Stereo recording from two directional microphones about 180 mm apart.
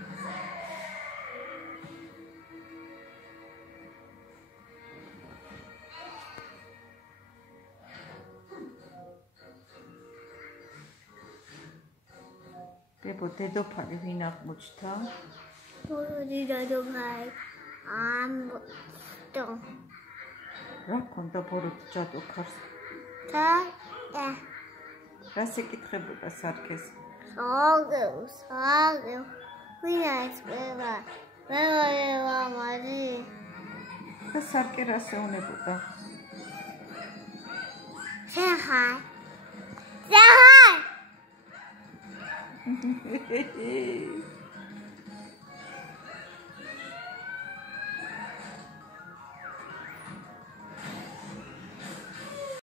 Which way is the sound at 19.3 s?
10° right (ahead or behind).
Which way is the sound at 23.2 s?
15° right (ahead or behind).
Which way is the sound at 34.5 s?
30° left (ahead or behind).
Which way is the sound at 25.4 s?
25° left (ahead or behind).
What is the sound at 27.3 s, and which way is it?
A child's voice, 15° right (ahead or behind).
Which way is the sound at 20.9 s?
30° left (ahead or behind).